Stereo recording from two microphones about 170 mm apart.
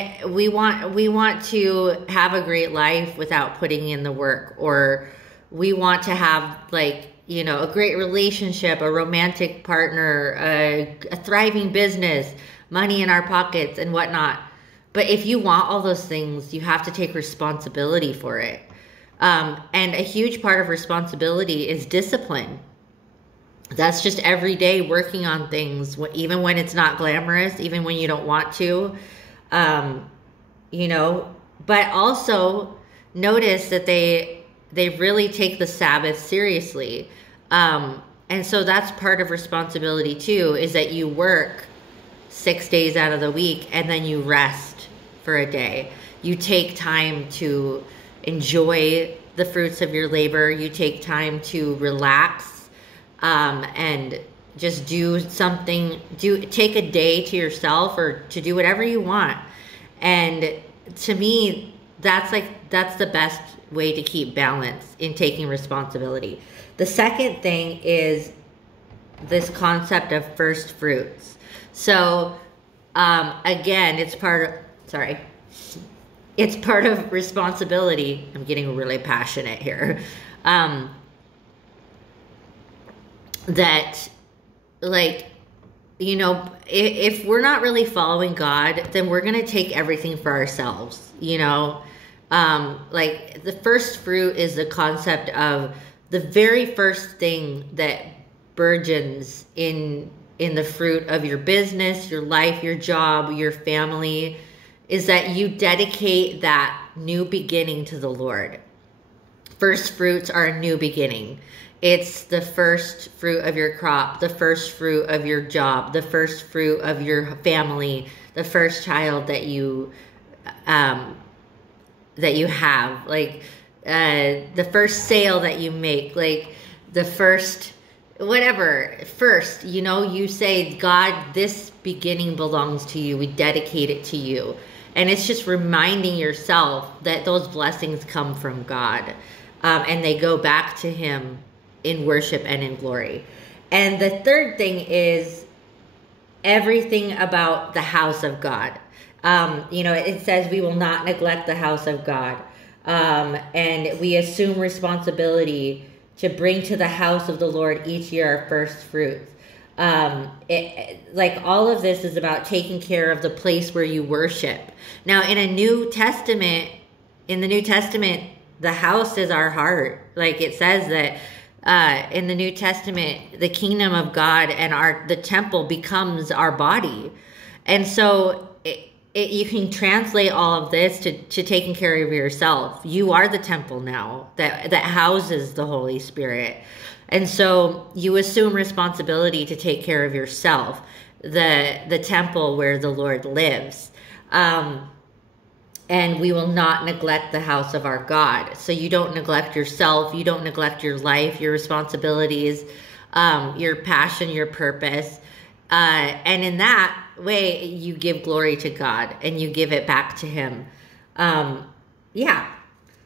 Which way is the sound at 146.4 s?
Centre (ahead or behind).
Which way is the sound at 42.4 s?
10° left (ahead or behind).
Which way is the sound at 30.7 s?
Centre (ahead or behind).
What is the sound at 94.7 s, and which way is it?
A woman's voice, 5° left (ahead or behind).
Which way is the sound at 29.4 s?
5° left (ahead or behind).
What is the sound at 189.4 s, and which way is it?
Speech, 10° left (ahead or behind).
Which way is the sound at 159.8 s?
60° right (ahead or behind).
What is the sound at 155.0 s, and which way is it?
Speech, 60° right (ahead or behind).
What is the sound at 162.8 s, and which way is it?
Speech, centre (ahead or behind).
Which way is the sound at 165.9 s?
10° left (ahead or behind).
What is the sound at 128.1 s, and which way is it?
A woman's voice, centre (ahead or behind).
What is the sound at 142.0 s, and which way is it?
A woman's voice, 10° left (ahead or behind).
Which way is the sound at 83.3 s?
10° left (ahead or behind).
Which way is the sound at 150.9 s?
60° right (ahead or behind).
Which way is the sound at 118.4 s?
5° left (ahead or behind).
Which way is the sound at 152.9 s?
55° right (ahead or behind).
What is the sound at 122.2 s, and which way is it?
A woman's voice, 10° left (ahead or behind).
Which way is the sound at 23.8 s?
5° left (ahead or behind).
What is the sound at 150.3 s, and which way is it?
A woman's voice, centre (ahead or behind).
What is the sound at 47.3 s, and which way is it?
A woman's voice, 5° left (ahead or behind).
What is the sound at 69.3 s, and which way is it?
A woman's voice, centre (ahead or behind).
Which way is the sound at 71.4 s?
10° left (ahead or behind).